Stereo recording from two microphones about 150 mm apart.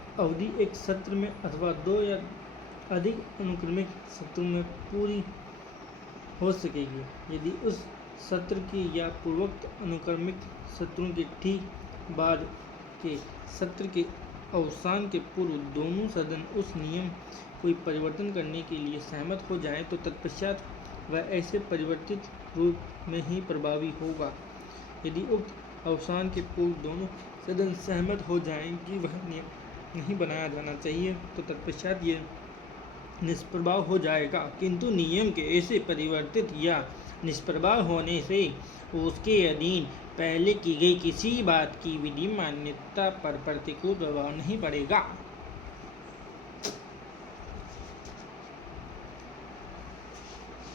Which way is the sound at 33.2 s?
60° left (ahead or behind).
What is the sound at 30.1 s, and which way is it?
Speech, 60° left (ahead or behind).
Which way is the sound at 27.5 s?
60° left (ahead or behind).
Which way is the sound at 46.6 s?
55° left (ahead or behind).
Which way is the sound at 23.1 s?
70° left (ahead or behind).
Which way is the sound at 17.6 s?
65° left (ahead or behind).